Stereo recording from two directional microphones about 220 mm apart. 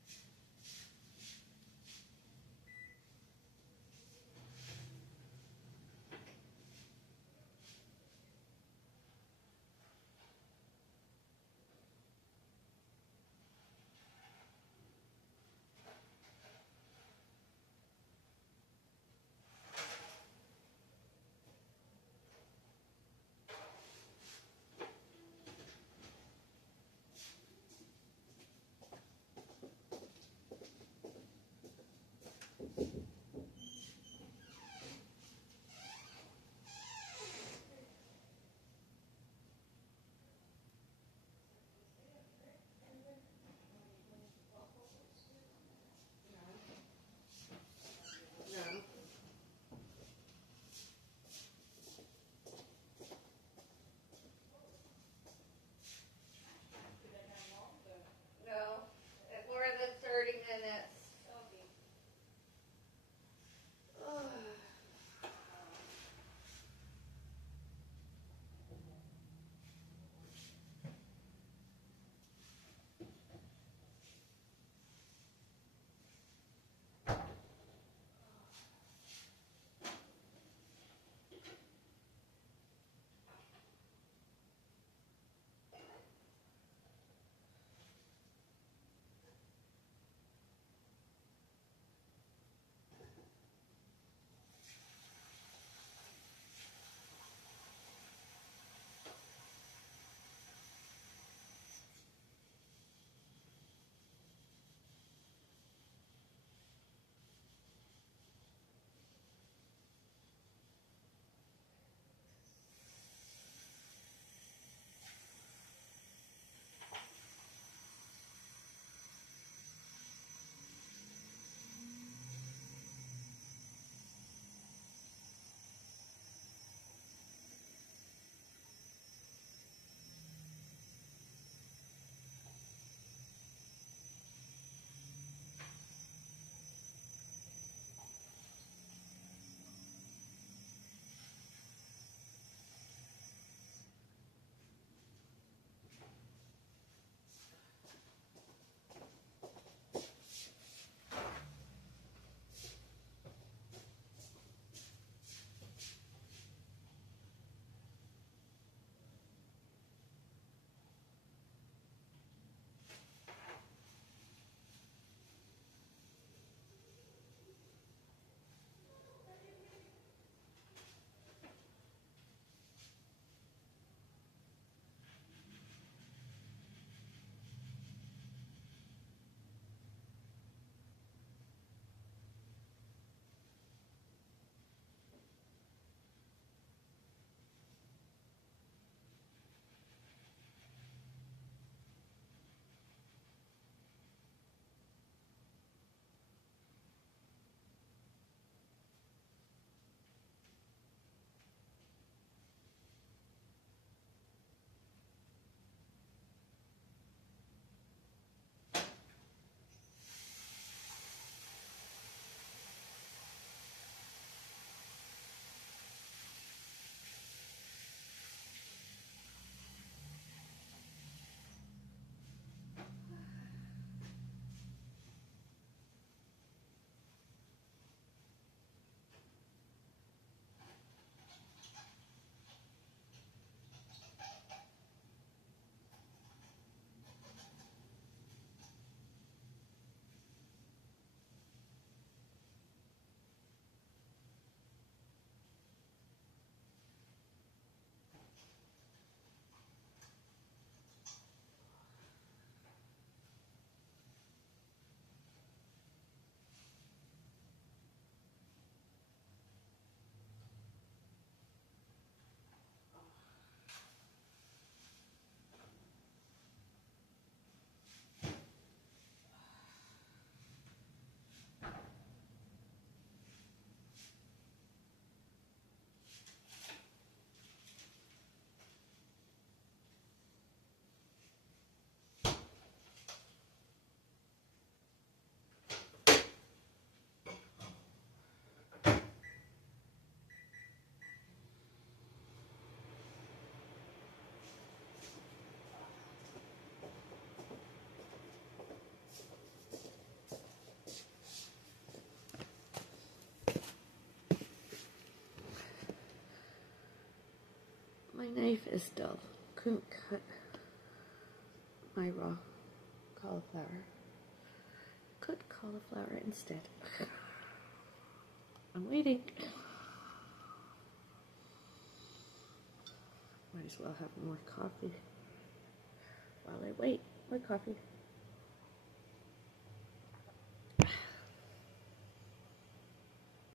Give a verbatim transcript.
My knife is dull. Couldn't cut my raw cauliflower. Cut cauliflower instead. I'm waiting. Might as well have more coffee while I wait. More coffee.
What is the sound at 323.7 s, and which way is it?
Speech, 25° left (ahead or behind).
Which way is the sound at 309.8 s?
20° left (ahead or behind).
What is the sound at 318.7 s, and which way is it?
Speech, 20° left (ahead or behind).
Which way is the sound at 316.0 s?
20° left (ahead or behind).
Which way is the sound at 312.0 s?
20° left (ahead or behind).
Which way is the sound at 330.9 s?
20° left (ahead or behind).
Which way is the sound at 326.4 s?
20° left (ahead or behind).